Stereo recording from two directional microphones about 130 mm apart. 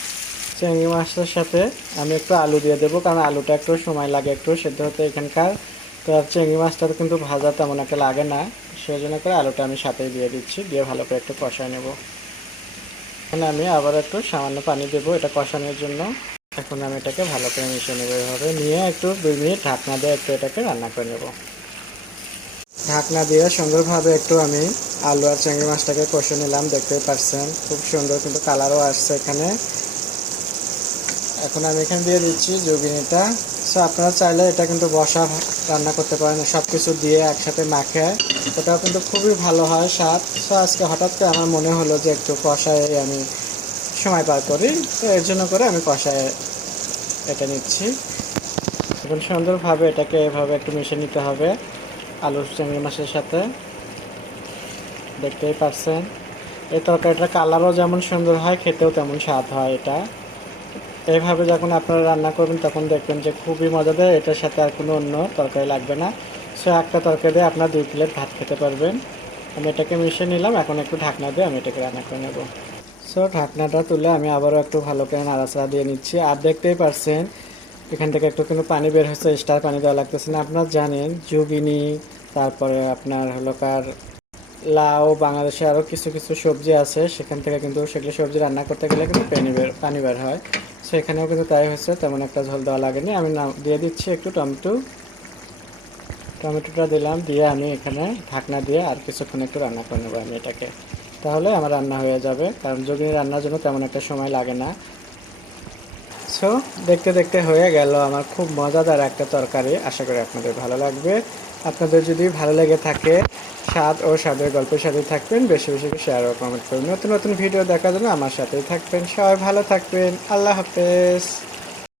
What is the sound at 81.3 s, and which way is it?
Speech, 50° left (ahead or behind).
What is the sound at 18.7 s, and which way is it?
Speech, 40° left (ahead or behind).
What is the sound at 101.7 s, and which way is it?
Speech, 40° left (ahead or behind).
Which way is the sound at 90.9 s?
60° left (ahead or behind).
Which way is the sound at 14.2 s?
30° left (ahead or behind).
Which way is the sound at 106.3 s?
30° left (ahead or behind).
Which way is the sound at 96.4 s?
35° left (ahead or behind).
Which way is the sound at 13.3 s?
35° left (ahead or behind).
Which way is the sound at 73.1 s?
45° left (ahead or behind).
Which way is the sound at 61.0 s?
45° left (ahead or behind).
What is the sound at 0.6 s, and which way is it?
Speech, 35° left (ahead or behind).